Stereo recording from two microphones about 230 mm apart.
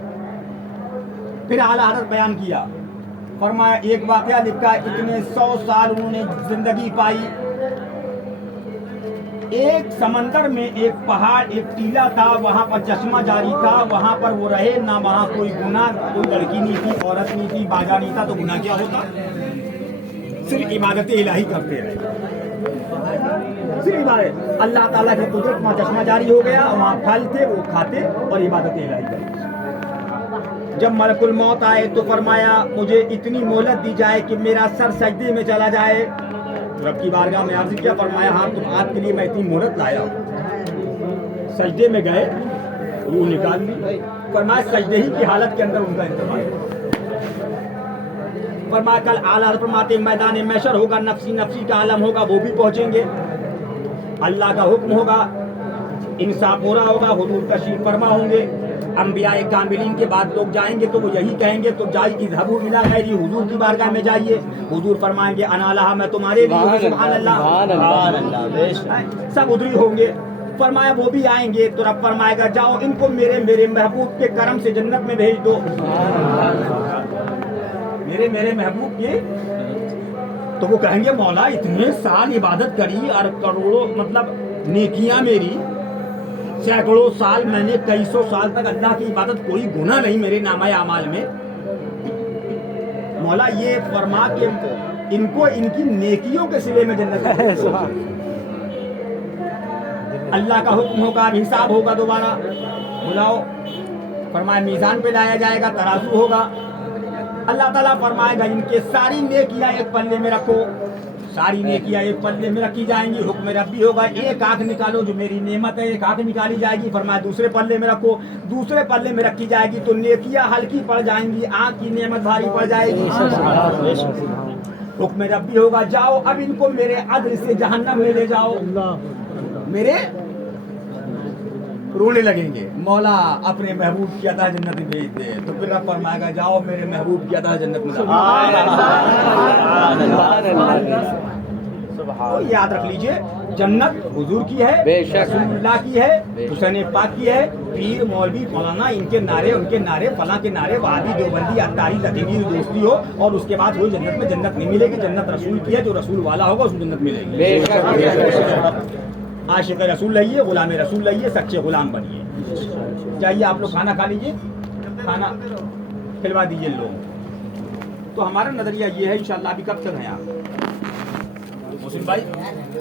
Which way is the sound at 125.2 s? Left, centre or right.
Right.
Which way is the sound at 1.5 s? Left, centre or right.
Right.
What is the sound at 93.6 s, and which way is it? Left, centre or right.
A man's voice, right.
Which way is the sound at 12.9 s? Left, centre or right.
Right.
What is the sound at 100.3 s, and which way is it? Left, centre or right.
A man's voice, right.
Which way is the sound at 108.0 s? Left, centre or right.
Right.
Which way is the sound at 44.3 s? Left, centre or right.
Right.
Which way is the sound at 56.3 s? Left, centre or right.
Right.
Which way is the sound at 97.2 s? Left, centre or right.
Centre.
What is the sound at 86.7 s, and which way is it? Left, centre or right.
A man's voice, right.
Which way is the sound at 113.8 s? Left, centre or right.
Right.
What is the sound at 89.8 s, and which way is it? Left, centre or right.
A man's voice, right.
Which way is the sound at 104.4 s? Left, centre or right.
Right.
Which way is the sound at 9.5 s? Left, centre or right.
Right.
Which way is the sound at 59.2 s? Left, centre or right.
Right.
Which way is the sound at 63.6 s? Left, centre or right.
Right.